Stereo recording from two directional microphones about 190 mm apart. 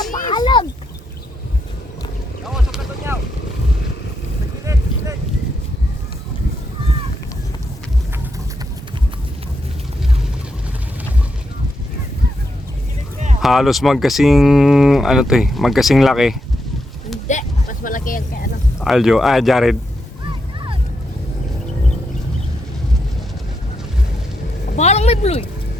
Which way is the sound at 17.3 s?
40° left (ahead or behind).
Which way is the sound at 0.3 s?
25° left (ahead or behind).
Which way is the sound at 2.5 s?
5° right (ahead or behind).